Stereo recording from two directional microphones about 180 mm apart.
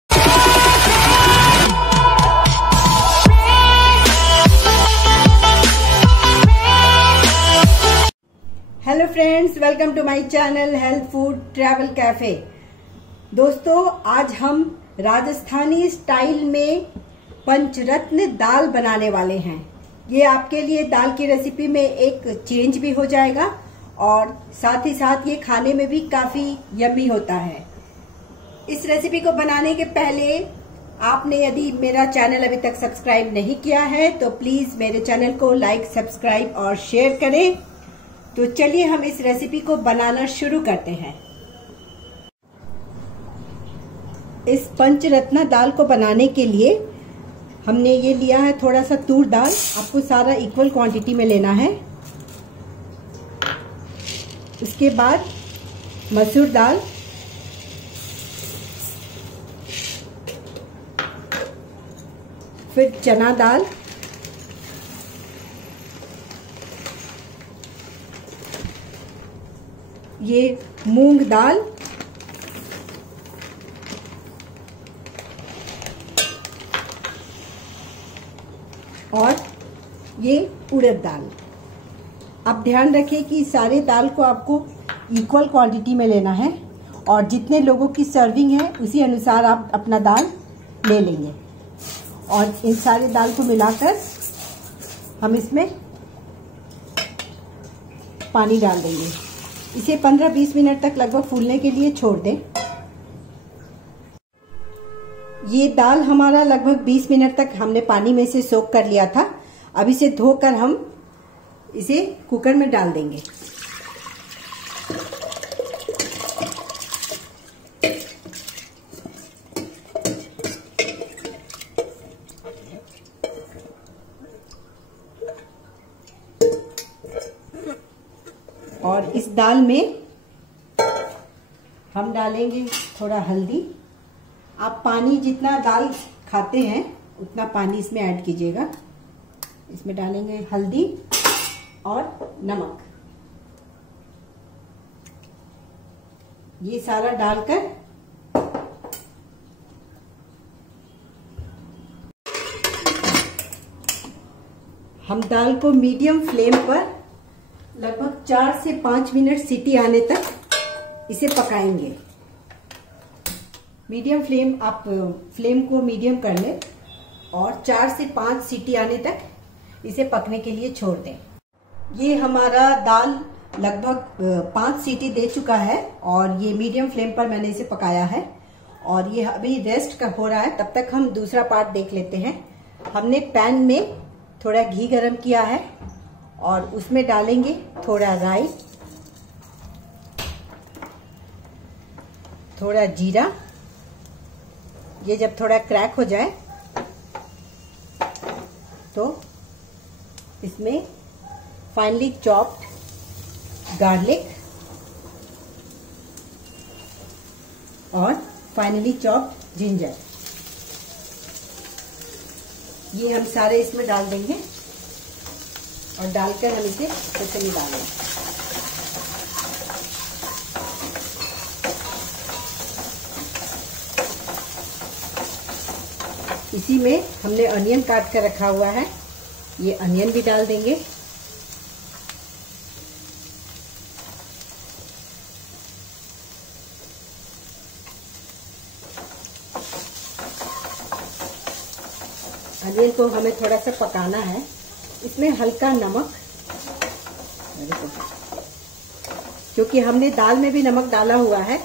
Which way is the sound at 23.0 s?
50° left (ahead or behind).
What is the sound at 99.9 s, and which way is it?
A woman's voice, 45° right (ahead or behind).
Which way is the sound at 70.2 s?
50° right (ahead or behind).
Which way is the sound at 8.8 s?
55° left (ahead or behind).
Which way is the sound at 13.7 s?
55° left (ahead or behind).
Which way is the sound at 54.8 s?
55° right (ahead or behind).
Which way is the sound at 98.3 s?
45° right (ahead or behind).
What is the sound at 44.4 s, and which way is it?
A woman's voice, 55° right (ahead or behind).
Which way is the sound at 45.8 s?
50° right (ahead or behind).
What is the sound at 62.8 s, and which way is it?
A woman's voice, 60° right (ahead or behind).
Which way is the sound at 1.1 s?
Centre (ahead or behind).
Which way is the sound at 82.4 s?
55° right (ahead or behind).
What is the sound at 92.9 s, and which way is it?
Speech, 35° right (ahead or behind).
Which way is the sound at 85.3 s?
35° right (ahead or behind).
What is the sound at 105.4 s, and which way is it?
A woman's voice, 45° right (ahead or behind).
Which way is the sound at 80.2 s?
50° right (ahead or behind).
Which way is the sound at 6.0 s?
Centre (ahead or behind).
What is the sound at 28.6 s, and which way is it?
A woman's voice, 50° left (ahead or behind).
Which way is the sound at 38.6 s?
50° left (ahead or behind).